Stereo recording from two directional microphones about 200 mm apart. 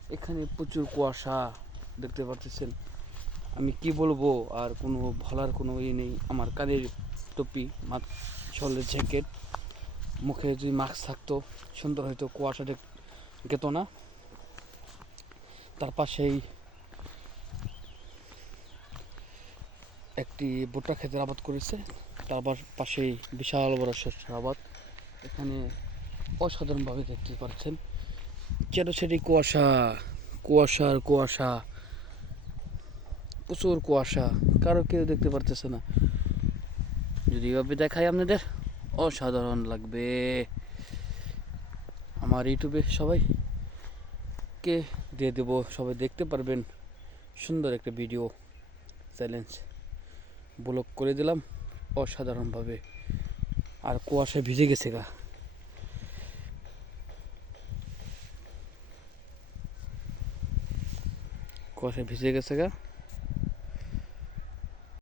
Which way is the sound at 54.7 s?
15° right (ahead or behind).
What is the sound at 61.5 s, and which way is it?
Speech, 10° right (ahead or behind).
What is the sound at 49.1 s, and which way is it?
Speech, 10° right (ahead or behind).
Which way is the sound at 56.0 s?
10° right (ahead or behind).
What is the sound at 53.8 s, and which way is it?
Speech, 20° right (ahead or behind).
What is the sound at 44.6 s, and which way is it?
Speech, centre (ahead or behind).